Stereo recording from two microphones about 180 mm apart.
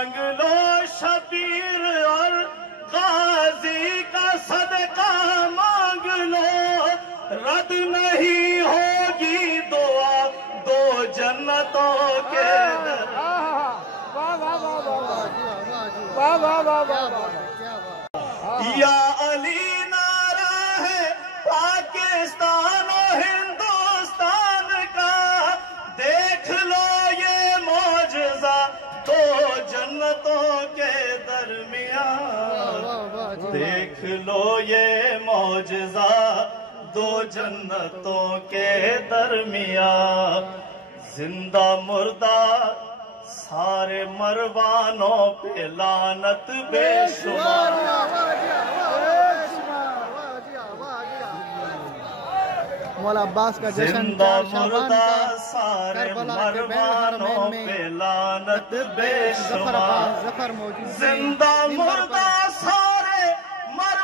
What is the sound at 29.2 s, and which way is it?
Music, 10° left (ahead or behind).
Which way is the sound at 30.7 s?
20° left (ahead or behind).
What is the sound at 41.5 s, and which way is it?
Mantra, 10° left (ahead or behind).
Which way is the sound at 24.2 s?
10° left (ahead or behind).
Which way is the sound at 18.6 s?
15° left (ahead or behind).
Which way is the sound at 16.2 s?
10° left (ahead or behind).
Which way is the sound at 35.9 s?
50° left (ahead or behind).